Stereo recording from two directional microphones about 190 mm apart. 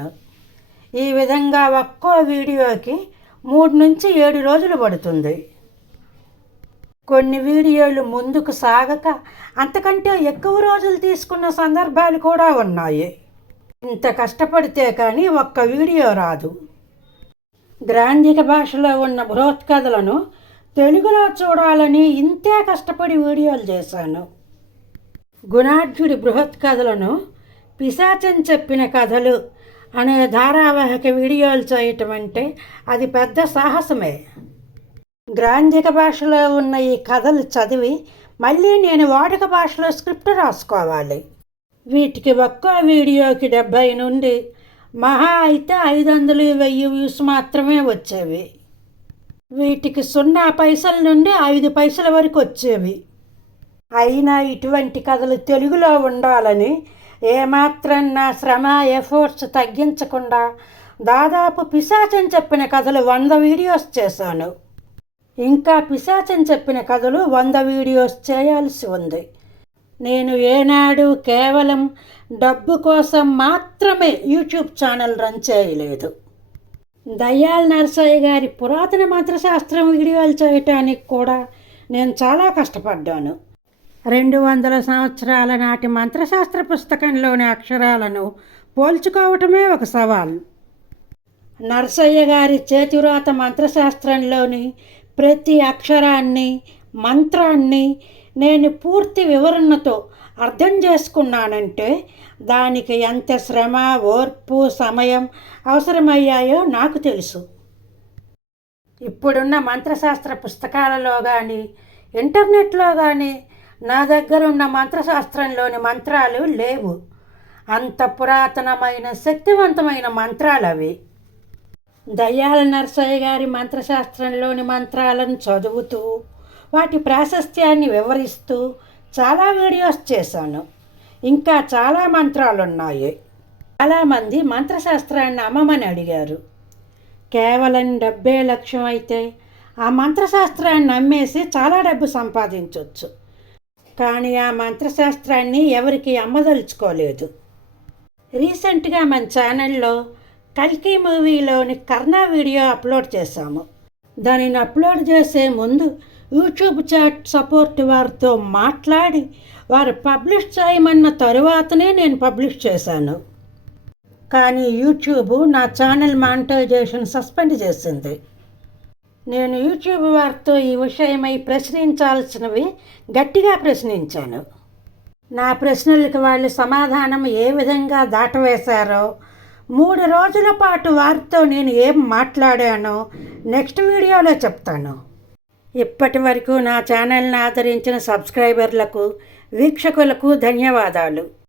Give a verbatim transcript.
ఈ విధంగా ఒక్కో వీడియోకి మూడు నుంచి ఏడు రోజులు పడుతుంది. కొన్ని వీడియోలు ముందుకు సాగక అంతకంటే ఎక్కువ రోజులు తీసుకున్న సందర్భాలు కూడా ఉన్నాయి. ఇంత కష్టపడితే కానీ ఒక్క వీడియో రాదు. గ్రాంధిక భాషలో ఉన్న బృహత్ కథలను తెలుగులో చూడాలని ఇంతే కష్టపడి వీడియోలు చేశాను. గుణాఢ్యుడి బృహత్ కథలను పిశాచం చెప్పిన కథలు అనే ధారావాహిక వీడియోలు చేయటం అంటే అది పెద్ద సాహసమే. గ్రాంధిక భాషలో ఉన్న ఈ కథలు చదివి మళ్ళీ నేను వాడుక భాషలో స్క్రిప్ట్ రాసుకోవాలి. వీటికి ఒక్కో వీడియోకి డెబ్భై నుండి మహా అయితే ఐదు వందలు వెయ్యి వ్యూస్ మాత్రమే వచ్చేవి. వీటికి సున్నా పైసల నుండి ఐదు పైసల వరకు వచ్చేవి. అయినా ఇటువంటి కథలు తెలుగులో ఉండాలని ఏమాత్రం నా శ్రమ ఎఫోర్ట్స్ తగ్గించకుండా దాదాపు పిశాచం చెప్పిన కథలు వంద వీడియోస్ చేశాను. ఇంకా పిశాచం చెప్పిన కథలు వంద వీడియోస్ చేయాల్సి ఉంది. నేను ఏనాడు కేవలం డబ్బు కోసం మాత్రమే యూట్యూబ్ ఛానల్ రన్ చేయలేదు. దయ్యాల నరసయ్య గారి పురాతన మంత్రశాస్త్రం వీడియోలు చేయటానికి కూడా నేను చాలా కష్టపడ్డాను. రెండు వందల సంవత్సరాల నాటి మంత్రశాస్త్ర పుస్తకంలోని అక్షరాలను పోల్చుకోవటమే ఒక సవాల్. నరసయ్య గారి చేతివ్రాత మంత్రశాస్త్రంలోని ప్రతి అక్షరాన్ని మంత్రాన్ని నేను పూర్తి వివరణతో అర్థం చేసుకున్నానంటే దానికి ఎంత శ్రమ, ఓర్పు, సమయం అవసరమయ్యాయో నాకు తెలుసు. ఇప్పుడున్న మంత్రశాస్త్ర పుస్తకాలలో కానీ ఇంటర్నెట్లో కానీ నా దగ్గర ఉన్న మంత్రశాస్త్రంలోని మంత్రాలు లేవు. అంత పురాతనమైన శక్తివంతమైన మంత్రాలు అవి. దయ్యాల నరసయ్య గారి మంత్రశాస్త్రంలోని మంత్రాలను చదువుతూ వాటి ప్రాశస్త్యాన్ని వివరిస్తూ చాలా వీడియోస్ చేశాను. ఇంకా చాలా మంత్రాలు ఉన్నాయి. చాలామంది మంత్రశాస్త్రాన్ని అమ్మమని అడిగారు. కేవలం డబ్బే లక్ష్యం అయితే ఆ మంత్రశాస్త్రాన్ని అమ్మేసి చాలా డబ్బు సంపాదించవచ్చు. కానీ ఆ మంత్రశాస్త్రాన్ని ఎవరికి అమ్మదలుచుకోలేదు. రీసెంట్గా మన ఛానల్లో కల్కి మూవీలోని కర్ణ వీడియో అప్లోడ్ చేశాము. దానిని అప్లోడ్ చేసే ముందు యూట్యూబ్ చాట్ సపోర్ట్ వారితో మాట్లాడి వారు పబ్లిష్ చేయమన్న తరువాతనే నేను పబ్లిష్ చేశాను. కానీ యూట్యూబ్ నా ఛానల్ మానిటైజేషన్ సస్పెండ్ చేసింది. నేను యూట్యూబ్ వారితో ఈ విషయమై ప్రశ్నించాల్సినవి గట్టిగా ప్రశ్నించాను. నా ప్రశ్నలకు వాళ్ళు సమాధానం ఏ విధంగా దాటవేశారో, మూడు రోజుల పాటు వారితో నేను ఏం మాట్లాడానో నెక్స్ట్ వీడియోలో చెప్తాను. ఇప్పటి వరకు నా ఛానల్ని ఆదరించిన సబ్స్క్రైబర్లకు, వీక్షకులకు ధన్యవాదాలు.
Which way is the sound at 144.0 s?
45° right (ahead or behind).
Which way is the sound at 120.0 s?
15° right (ahead or behind).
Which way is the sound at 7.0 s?
10° right (ahead or behind).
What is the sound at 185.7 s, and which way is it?
Speech, 15° right (ahead or behind).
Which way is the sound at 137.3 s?
35° right (ahead or behind).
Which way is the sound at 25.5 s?
20° right (ahead or behind).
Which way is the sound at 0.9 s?
15° right (ahead or behind).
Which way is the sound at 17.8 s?
20° right (ahead or behind).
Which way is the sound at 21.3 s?
35° right (ahead or behind).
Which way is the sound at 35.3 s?
20° right (ahead or behind).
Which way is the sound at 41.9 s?
25° right (ahead or behind).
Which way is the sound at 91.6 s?
35° right (ahead or behind).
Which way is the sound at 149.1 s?
30° right (ahead or behind).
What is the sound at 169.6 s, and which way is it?
Speech, 35° right (ahead or behind).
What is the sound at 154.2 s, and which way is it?
A woman's voice, 45° right (ahead or behind).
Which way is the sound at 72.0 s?
25° right (ahead or behind).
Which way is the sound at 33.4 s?
20° right (ahead or behind).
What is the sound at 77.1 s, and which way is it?
A woman's voice, 30° right (ahead or behind).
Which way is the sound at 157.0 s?
40° right (ahead or behind).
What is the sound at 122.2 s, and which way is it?
A woman's voice, 30° right (ahead or behind).